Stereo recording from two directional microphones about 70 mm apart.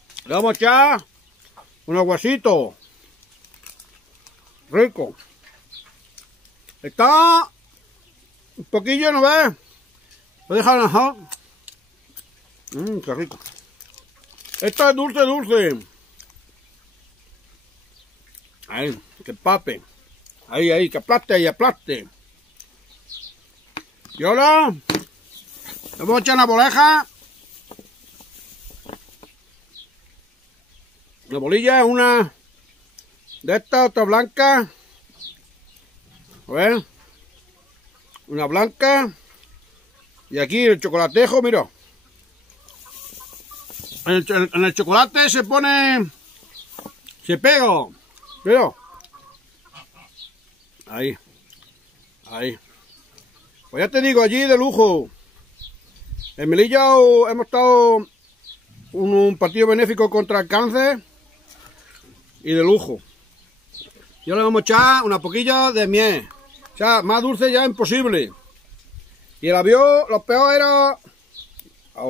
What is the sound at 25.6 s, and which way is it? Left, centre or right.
Dog, centre.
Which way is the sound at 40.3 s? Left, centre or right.
Centre.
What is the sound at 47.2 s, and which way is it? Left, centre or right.
Speech, right.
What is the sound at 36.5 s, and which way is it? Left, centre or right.
Speech, centre.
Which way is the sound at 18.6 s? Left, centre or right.
Centre.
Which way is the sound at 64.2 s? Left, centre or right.
Centre.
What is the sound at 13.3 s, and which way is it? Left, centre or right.
Speech, left.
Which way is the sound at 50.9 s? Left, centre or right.
Centre.